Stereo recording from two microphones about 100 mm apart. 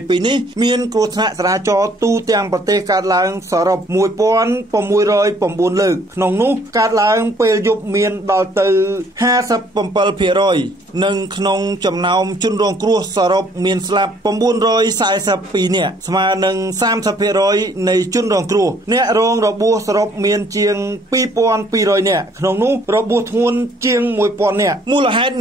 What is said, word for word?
ปีนี้มีนกรุษณะสราจอตู้เตียงประเทศการล้างสารบมวยปอนปมวยรอยปมบุญเลิกนองนุการล้างเปลยุบเมียนดอลตือห้าสิบปมเปลเพียรอยหนึ่งขนงจำนำจุนรองครัวสารบเมียนสลับปมบุญรอยสายสับปีเนี่ยสมาหนึ่งสามสิบเพียรอยในจุนรองครัวเนี่ยรองระบัวสารบเมียนเจียงปีปอนปีรอยเนี่ยขนงนุระบัวทวนเจียงมวยปอนเนี่ยมูลเหตุ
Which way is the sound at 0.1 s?
50° right (ahead or behind).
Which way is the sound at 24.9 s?
55° right (ahead or behind).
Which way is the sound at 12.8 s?
45° right (ahead or behind).